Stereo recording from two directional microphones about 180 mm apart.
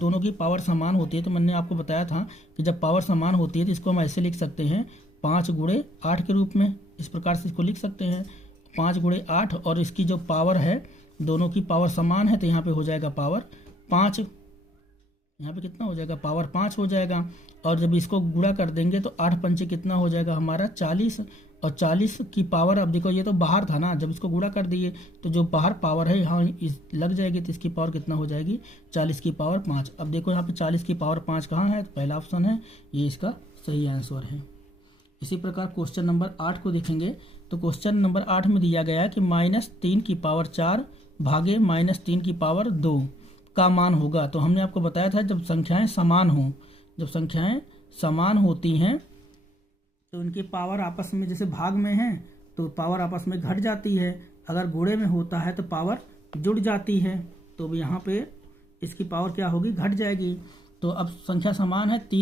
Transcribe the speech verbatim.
दोनों की पावर समान होती है तो मैंने आपको बताया था कि जब पावर समान होती है तो इसको हम ऐसे लिख सकते हैं पाँच गुणे आठ के रूप में, इस प्रकार से इसको लिख सकते हैं पाँच गुणे आठ, और इसकी जो पावर है दोनों की पावर समान है तो यहाँ पे हो जाएगा पावर पाँच, यहाँ पे कितना हो जाएगा पावर पाँच हो जाएगा। और जब इसको गुणा कर देंगे तो आठ पंचे कितना हो जाएगा हमारा चालीस, और चालीस की पावर, अब देखो ये तो बाहर था ना, जब इसको गुणा कर दिए तो जो बाहर पावर है यहाँ इस लग जाएगी तो इसकी पावर कितना हो जाएगी चालीस की पावर पाँच। अब देखो यहाँ पे चालीस की पावर पाँच कहाँ है, तो पहला ऑप्शन है, ये इसका सही आंसर है। इसी प्रकार क्वेश्चन नंबर आठ को देखेंगे तो क्वेश्चन नंबर आठ में दिया गया है कि माइनस तीन की पावर चार भागे माइनस तीन की पावर दो का मान होगा। तो हमने आपको बताया था जब संख्याएं समान हों, जब संख्याएं समान होती हैं तो उनकी पावर आपस में जैसे भाग में है तो पावर आपस में घट जाती है, अगर गुणे में होता है तो पावर जुड़ जाती है, तो यहाँ पे इसकी पावर क्या होगी घट जाएगी। तो अब संख्या समान है, तीन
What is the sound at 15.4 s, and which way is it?
Speech, 40° left (ahead or behind).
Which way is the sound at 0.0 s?
40° left (ahead or behind).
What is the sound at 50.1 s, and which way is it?
Speech, 10° left (ahead or behind).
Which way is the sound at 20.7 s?
40° left (ahead or behind).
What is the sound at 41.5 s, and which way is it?
Speech, 30° left (ahead or behind).